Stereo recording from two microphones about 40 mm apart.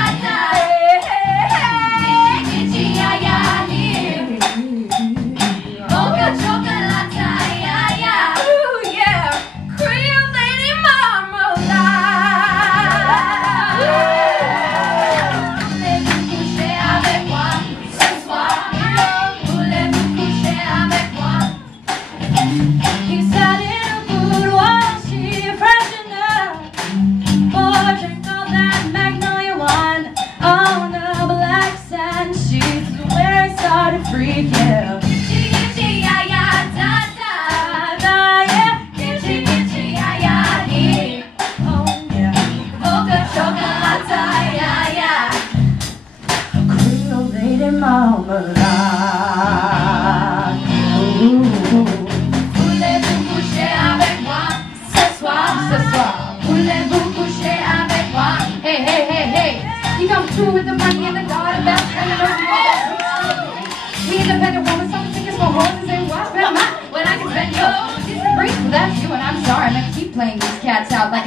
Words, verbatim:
With the money and the daughter, best friend, and the we independent woman, some tickets for horses and what? When I can spend yo, this is brief, well, that's you, and I'm sorry, I'm gonna keep playing these cats out like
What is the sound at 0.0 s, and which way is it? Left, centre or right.
Music, centre.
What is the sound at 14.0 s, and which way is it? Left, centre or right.
Music, left.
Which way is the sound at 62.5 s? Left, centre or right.
Centre.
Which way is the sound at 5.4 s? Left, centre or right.
Centre.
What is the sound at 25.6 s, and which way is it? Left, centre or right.
Singing, centre.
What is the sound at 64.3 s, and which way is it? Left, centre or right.
Music, centre.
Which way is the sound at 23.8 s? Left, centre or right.
Centre.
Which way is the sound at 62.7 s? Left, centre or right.
Centre.